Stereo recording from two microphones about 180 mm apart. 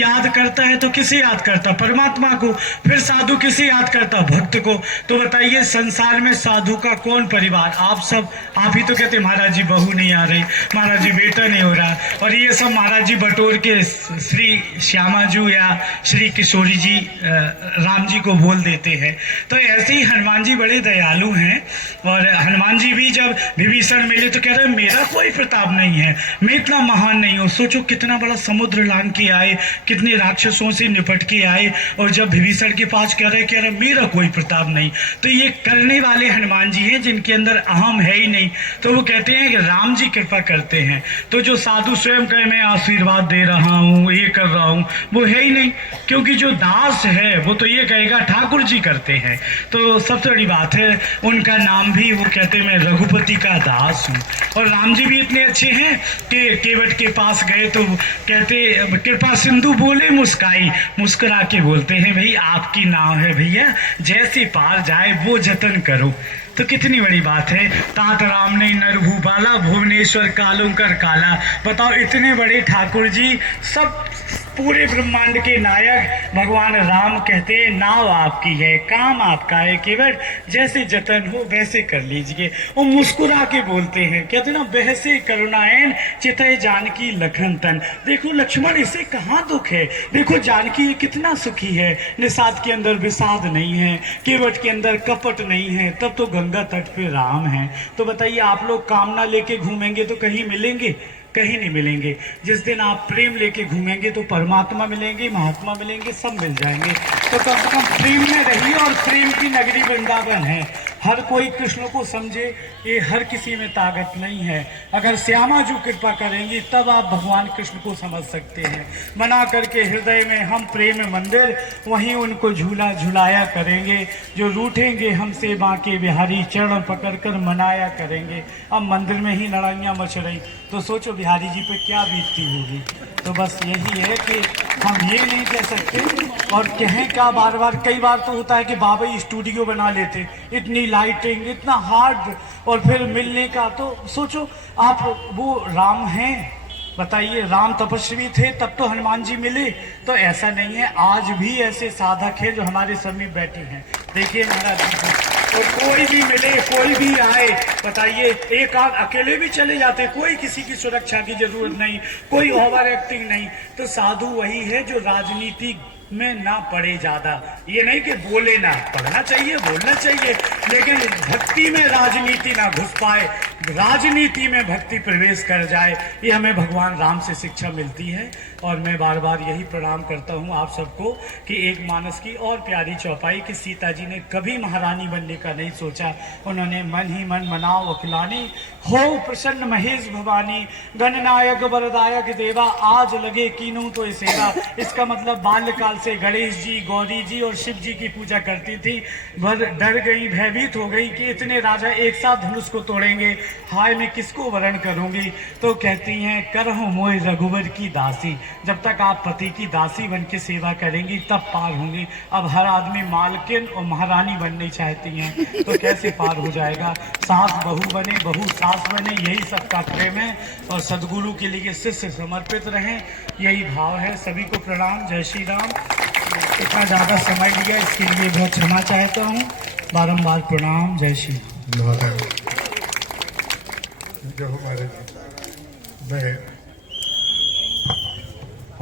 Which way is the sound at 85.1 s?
45° right (ahead or behind).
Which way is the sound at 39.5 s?
55° right (ahead or behind).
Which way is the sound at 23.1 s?
40° right (ahead or behind).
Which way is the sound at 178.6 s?
50° right (ahead or behind).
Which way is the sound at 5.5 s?
40° right (ahead or behind).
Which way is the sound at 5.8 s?
65° right (ahead or behind).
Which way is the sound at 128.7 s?
40° right (ahead or behind).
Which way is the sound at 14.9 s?
60° right (ahead or behind).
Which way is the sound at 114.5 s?
45° right (ahead or behind).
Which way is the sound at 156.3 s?
50° right (ahead or behind).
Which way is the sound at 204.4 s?
40° right (ahead or behind).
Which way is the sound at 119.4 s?
50° right (ahead or behind).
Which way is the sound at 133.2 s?
35° right (ahead or behind).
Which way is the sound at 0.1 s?
45° right (ahead or behind).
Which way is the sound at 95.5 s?
45° right (ahead or behind).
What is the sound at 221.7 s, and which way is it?
Speech, 50° right (ahead or behind).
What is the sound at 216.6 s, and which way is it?
Speech, 45° right (ahead or behind).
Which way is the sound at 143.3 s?
40° right (ahead or behind).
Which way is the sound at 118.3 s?
50° right (ahead or behind).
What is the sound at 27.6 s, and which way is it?
A man's voice, 40° right (ahead or behind).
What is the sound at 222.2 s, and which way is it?
Speech, 40° right (ahead or behind).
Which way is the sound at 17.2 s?
50° right (ahead or behind).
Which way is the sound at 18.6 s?
60° right (ahead or behind).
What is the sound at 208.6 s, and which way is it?
A man's voice, 40° right (ahead or behind).